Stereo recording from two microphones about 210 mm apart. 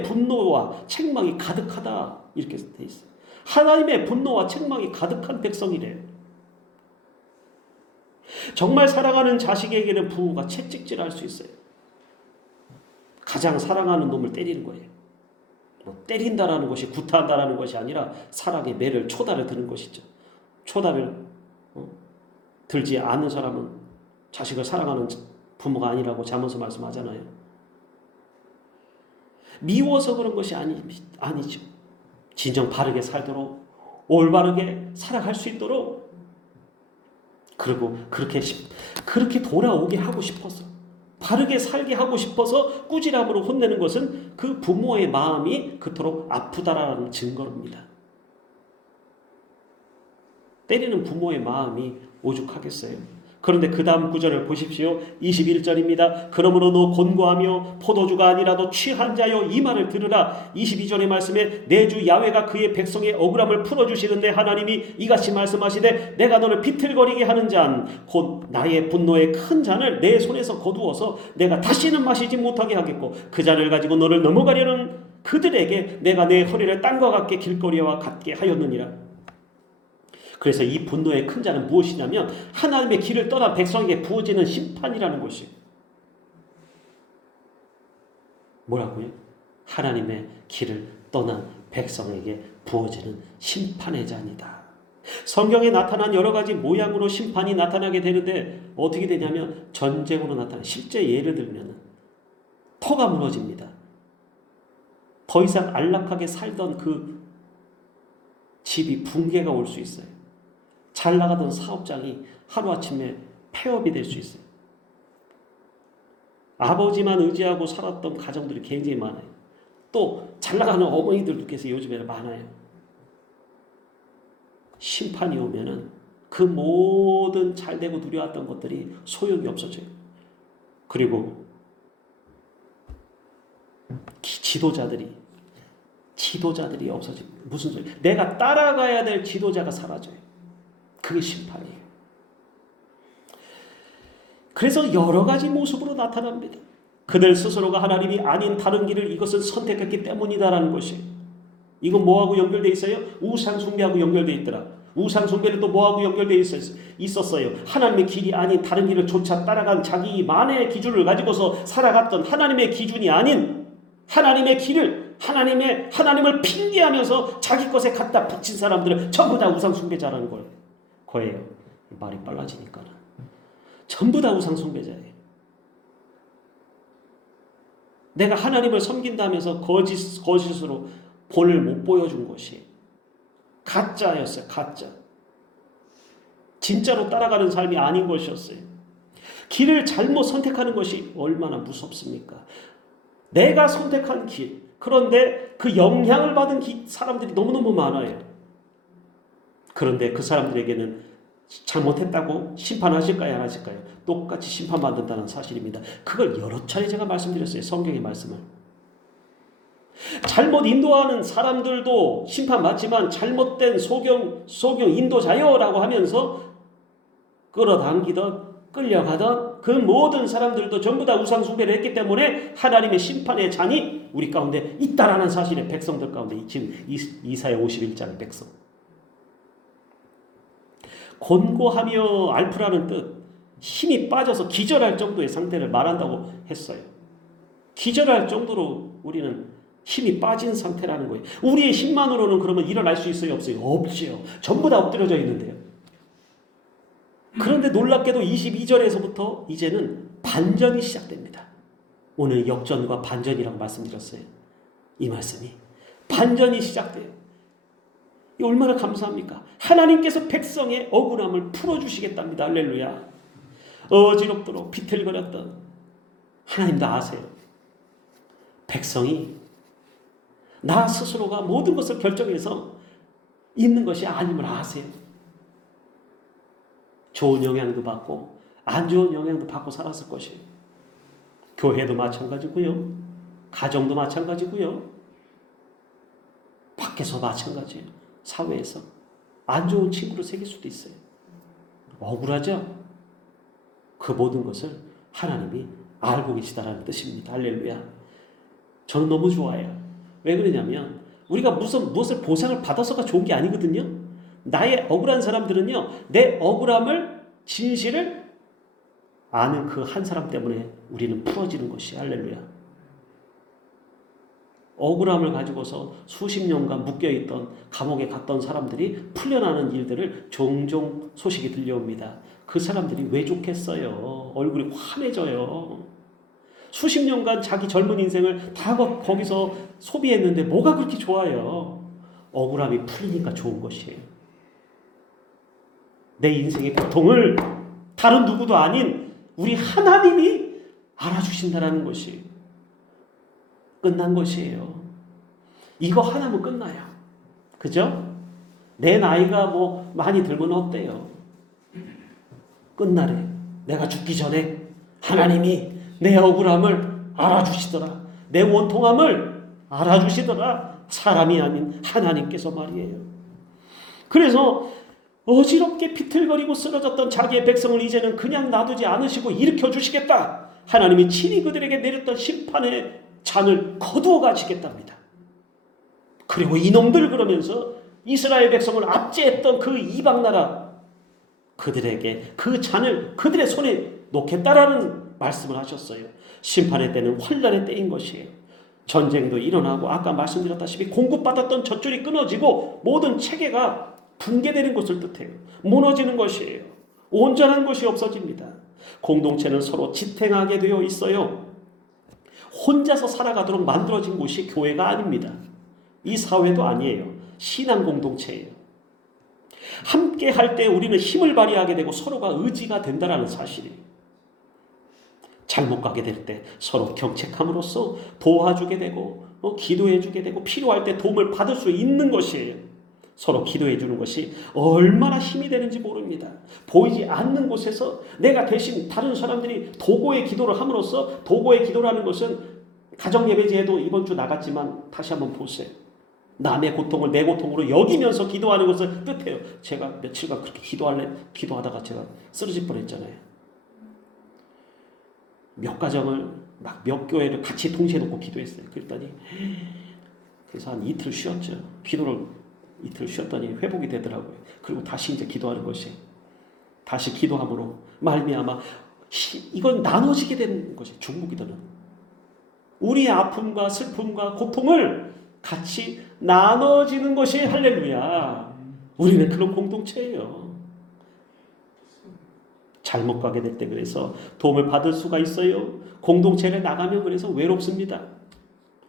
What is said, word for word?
분노와 책망이 가득하다 이렇게 돼 있어요. 하나님의 분노와 책망이 가득한 백성이래요. 정말 사랑하는 자식에게는 부모가 채찍질할 수 있어요. 가장 사랑하는 놈을 때리는 거예요. 뭐 때린다라는 것이 구타한다라는 것이 아니라 사랑의 매를 초다를 드는 것이죠. 초다를 어? 들지 않는 사람은 자식을 사랑하는 부모가 아니라고 잠언서 말씀하잖아요. 미워서 그런 것이 아니, 아니죠. 진정 바르게 살도록 올바르게 살아갈 수 있도록 그리고 그렇게 그렇게 돌아오게 하고 싶어서 바르게 살게 하고 싶어서 꾸지람으로 혼내는 것은 그 부모의 마음이 그토록 아프다라는 증거입니다. 때리는 부모의 마음이 오죽하겠어요. 그런데 그 다음 구절을 보십시오. 이십일 절입니다. 그러므로 너 곤고하며 포도주가 아니라도 취한 자여 이 말을 들으라. 이십이 절의 말씀에 내 주 야훼가 그의 백성의 억울함을 풀어주시는데 하나님이 이같이 말씀하시되 내가 너를 비틀거리게 하는 잔 곧 나의 분노의 큰 잔을 내 손에서 거두어서 내가 다시는 마시지 못하게 하겠고 그 잔을 가지고 너를 넘어가려는 그들에게 내가 내 허리를 땅과 같게 길거리와 같게 하였느니라. 그래서 이 분노의 큰 잔은 무엇이냐면 하나님의 길을 떠난 백성에게 부어지는 심판이라는 것이에요. 뭐라고요? 하나님의 길을 떠난 백성에게 부어지는 심판의 잔이다. 성경에 나타난 여러 가지 모양으로 심판이 나타나게 되는데 어떻게 되냐면 전쟁으로 나타나는 실제 예를 들면 터가 무너집니다. 더 이상 안락하게 살던 그 집이 붕괴가 올 수 있어요. 잘 나가던 사업장이 하루아침에 폐업이 될 수 있어요. 아버지만 의지하고 살았던 가정들이 굉장히 많아요. 또 잘 나가는 어머니들도 계속 요즘에는 많아요. 심판이 오면은 그 모든 잘되고 누려왔던 것들이 소용이 없어져요. 그리고 지도자들이 지도자들이 없어집니다. 무슨 소리? 내가 따라가야 될 지도자가 사라져요. 그게 심판이에요. 그래서 여러 가지 모습으로 나타납니다. 그들 스스로가 하나님이 아닌 다른 길을 이것을 선택했기 때문이다라는 것이에요. 이건 뭐하고 연결되어 있어요? 우상 숭배하고 연결되어 있더라. 우상 숭배는 또 뭐하고 연결되어 있었어요? 하나님의 길이 아닌 다른 길을 쫓아 따라간 자기 만의 기준을 가지고서 살아갔던 하나님의 기준이 아닌 하나님의 길을 하나님의 하나님을 핑계하면서 자기 것에 갖다 붙인 사람들은 전부 다 우상 숭배자라는 걸 거예요. 말이 빨라지니까는 전부 다 우상 숭배자예요. 내가 하나님을 섬긴다면서 거짓 거짓으로 본을 못 보여준 것이 가짜였어요. 가짜. 진짜로 따라가는 삶이 아닌 것이었어요. 길을 잘못 선택하는 것이 얼마나 무섭습니까? 내가 선택한 길, 그런데 그 영향을 받은 기, 사람들이 너무너무 많아요. 그런데 그 사람들에게는 잘못했다고 심판하실까요? 안 하실까요? 똑같이 심판받는다는 사실입니다. 그걸 여러 차례 제가 말씀드렸어요. 성경의 말씀을. 잘못 인도하는 사람들도 심판받지만 잘못된 소경, 소경 인도자요라고 하면서 끌어당기던 끌려가던 그 모든 사람들도 전부 다 우상숭배를 했기 때문에 하나님의 심판의 잔이 우리 가운데 있다라는 사실의 백성들 가운데 지금 이사야 오십일 장의 백성. 곤고하며 알프라는 뜻, 힘이 빠져서 기절할 정도의 상태를 말한다고 했어요. 기절할 정도로 우리는 힘이 빠진 상태라는 거예요. 우리의 힘만으로는 그러면 일어날 수 있어요? 없어요? 없지요. 전부 다 엎드려져 있는데요. 그런데 놀랍게도 이십이 절에서부터 이제는 반전이 시작됩니다. 오늘 역전과 반전이라고 말씀드렸어요. 이 말씀이 반전이 시작돼요. 얼마나 감사합니까? 하나님께서 백성의 억울함을 풀어주시겠답니다. 할렐루야. 어지럽도록 비틀거렸던 하나님도 아세요. 백성이 나 스스로가 모든 것을 결정해서 있는 것이 아님을 아세요. 좋은 영향도 받고 안 좋은 영향도 받고 살았을 것이에요. 교회도 마찬가지고요. 가정도 마찬가지고요. 밖에서 마찬가지예요. 사회에서 안 좋은 친구를 새길 수도 있어요. 억울하죠? 그 모든 것을 하나님이 알고 계시다라는 뜻입니다. 할렐루야. 저는 너무 좋아요. 왜 그러냐면 우리가 무슨 무엇을 보상을 받아서가 좋은 게 아니거든요. 나의 억울한 사람들은요, 내 억울함을 진실을 아는 그 한 사람 때문에 우리는 풀어지는 것이 할렐루야. 억울함을 가지고서 수십 년간 묶여있던 감옥에 갔던 사람들이 풀려나는 일들을 종종 소식이 들려옵니다. 그 사람들이 왜 좋겠어요? 얼굴이 환해져요. 수십 년간 자기 젊은 인생을 다 거기서 소비했는데 뭐가 그렇게 좋아요? 억울함이 풀리니까 좋은 것이에요. 내 인생의 고통을 다른 누구도 아닌 우리 하나님이 알아주신다라는 것이 끝난 것이에요. 이거 하나면 끝나요. 그죠? 내 나이가 뭐 많이 들면 어때요? 끝나래. 내가 죽기 전에 하나님이 내 억울함을 알아주시더라. 내 원통함을 알아주시더라. 사람이 아닌 하나님께서 말이에요. 그래서 어지럽게 비틀거리고 쓰러졌던 자기의 백성을 이제는 그냥 놔두지 않으시고 일으켜 주시겠다. 하나님이 친히 그들에게 내렸던 심판의 잔을 거두어 가시겠답니다. 그리고 이놈들 그러면서 이스라엘 백성을 압제했던 그 이방 나라 그들에게 그 잔을 그들의 손에 놓겠다라는 말씀을 하셨어요. 심판의 때는 환난의 때인 것이에요. 전쟁도 일어나고 아까 말씀드렸다시피 공급받았던 젖줄이 끊어지고 모든 체계가 붕괴되는 것을 뜻해요. 무너지는 것이에요. 온전한 것이 없어집니다. 공동체는 서로 지탱하게 되어 있어요. 혼자서 살아가도록 만들어진 곳이 교회가 아닙니다. 이 사회도 아니에요. 신앙 공동체예요. 함께 할 때 우리는 힘을 발휘하게 되고 서로가 의지가 된다는 사실이에요. 잘못 가게 될 때 서로 경책함으로써 도와주게 되고 어, 기도해주게 되고 필요할 때 도움을 받을 수 있는 것이에요. 서로 기도해 주는 것이 얼마나 힘이 되는지 모릅니다. 보이지 않는 곳에서 내가 대신 다른 사람들이 도고의 기도를 함으로써, 도고의 기도라는 것은 가정예배제에도 이번 주 나갔지만 다시 한번 보세요. 남의 고통을 내 고통으로 여기면서 기도하는 것을 뜻해요. 제가 며칠간 그렇게 기도할래, 기도하다가 제가 쓰러질 뻔했잖아요. 몇 가정을 막 몇 교회를 같이 동시에 놓고 기도했어요. 그랬더니 그래서 한 이틀 쉬었죠. 기도를 이틀 쉬었더니 회복이 되더라고요. 그리고 다시 이제 기도하는 것이, 다시 기도함으로 말미암아 이건 나눠지게 되는 것이, 중보기도는 우리의 아픔과 슬픔과 고통을 같이 나눠지는 것이 할렐루야. 우리는 그런 공동체예요. 잘못 가게 될 때 그래서 도움을 받을 수가 있어요. 공동체를 나가면 그래서 외롭습니다.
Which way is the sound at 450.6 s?
25° right (ahead or behind).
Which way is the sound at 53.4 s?
35° right (ahead or behind).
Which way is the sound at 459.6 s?
25° right (ahead or behind).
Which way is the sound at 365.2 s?
25° right (ahead or behind).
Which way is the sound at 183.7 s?
30° right (ahead or behind).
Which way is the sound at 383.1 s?
25° right (ahead or behind).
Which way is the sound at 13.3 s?
25° right (ahead or behind).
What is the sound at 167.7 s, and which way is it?
Speech, 25° right (ahead or behind).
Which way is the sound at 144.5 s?
25° right (ahead or behind).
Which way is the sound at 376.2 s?
25° right (ahead or behind).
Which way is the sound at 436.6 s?
25° right (ahead or behind).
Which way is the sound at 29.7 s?
35° right (ahead or behind).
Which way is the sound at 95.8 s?
25° right (ahead or behind).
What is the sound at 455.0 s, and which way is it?
Speech, 20° right (ahead or behind).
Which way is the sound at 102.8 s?
25° right (ahead or behind).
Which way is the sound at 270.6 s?
25° right (ahead or behind).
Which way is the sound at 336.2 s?
25° right (ahead or behind).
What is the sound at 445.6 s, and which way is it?
Speech, 25° right (ahead or behind).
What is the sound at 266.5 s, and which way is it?
A man's voice, 25° right (ahead or behind).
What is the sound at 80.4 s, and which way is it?
A man's voice, 25° right (ahead or behind).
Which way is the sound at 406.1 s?
25° right (ahead or behind).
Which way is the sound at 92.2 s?
25° right (ahead or behind).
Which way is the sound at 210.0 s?
25° right (ahead or behind).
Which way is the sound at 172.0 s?
25° right (ahead or behind).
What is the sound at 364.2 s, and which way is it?
Speech, 40° right (ahead or behind).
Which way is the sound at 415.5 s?
30° right (ahead or behind).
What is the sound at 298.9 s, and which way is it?
A man's voice, 30° right (ahead or behind).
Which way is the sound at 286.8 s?
25° right (ahead or behind).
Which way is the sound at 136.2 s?
25° right (ahead or behind).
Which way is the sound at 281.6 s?
25° right (ahead or behind).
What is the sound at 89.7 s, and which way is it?
A man's voice, 25° right (ahead or behind).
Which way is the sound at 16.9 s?
30° right (ahead or behind).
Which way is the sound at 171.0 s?
25° right (ahead or behind).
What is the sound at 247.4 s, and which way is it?
A woman's voice, 30° right (ahead or behind).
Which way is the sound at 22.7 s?
30° right (ahead or behind).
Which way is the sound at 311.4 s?
20° right (ahead or behind).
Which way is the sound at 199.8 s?
25° right (ahead or behind).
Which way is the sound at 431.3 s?
25° right (ahead or behind).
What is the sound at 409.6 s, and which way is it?
A man's voice, 30° right (ahead or behind).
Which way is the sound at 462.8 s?
25° right (ahead or behind).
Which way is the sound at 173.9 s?
25° right (ahead or behind).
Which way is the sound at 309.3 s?
25° right (ahead or behind).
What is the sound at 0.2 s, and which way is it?
Speech, 25° right (ahead or behind).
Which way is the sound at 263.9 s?
25° right (ahead or behind).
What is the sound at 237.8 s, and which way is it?
A man's voice, 25° right (ahead or behind).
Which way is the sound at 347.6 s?
25° right (ahead or behind).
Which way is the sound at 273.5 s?
25° right (ahead or behind).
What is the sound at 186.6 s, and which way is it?
Speech, 30° right (ahead or behind).